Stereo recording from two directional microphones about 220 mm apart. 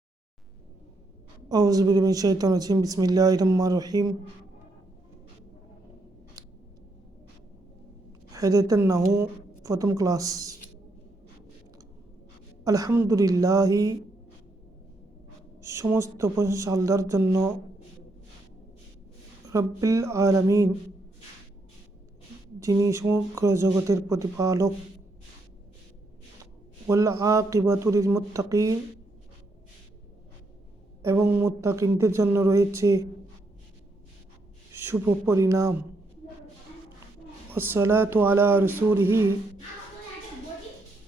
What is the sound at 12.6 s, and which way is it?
Speech, 15° right (ahead or behind).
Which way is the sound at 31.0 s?
10° right (ahead or behind).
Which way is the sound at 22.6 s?
15° right (ahead or behind).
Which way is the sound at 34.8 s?
10° right (ahead or behind).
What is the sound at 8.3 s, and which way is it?
Speech, 15° right (ahead or behind).